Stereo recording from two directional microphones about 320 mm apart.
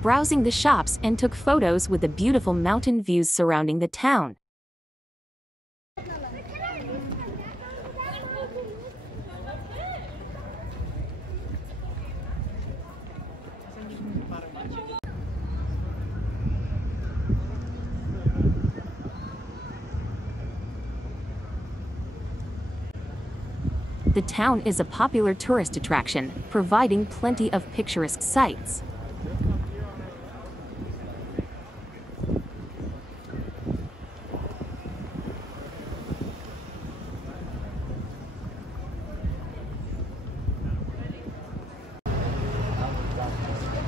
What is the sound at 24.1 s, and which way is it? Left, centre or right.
Speech, centre.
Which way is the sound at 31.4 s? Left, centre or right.
Right.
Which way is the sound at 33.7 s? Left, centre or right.
Centre.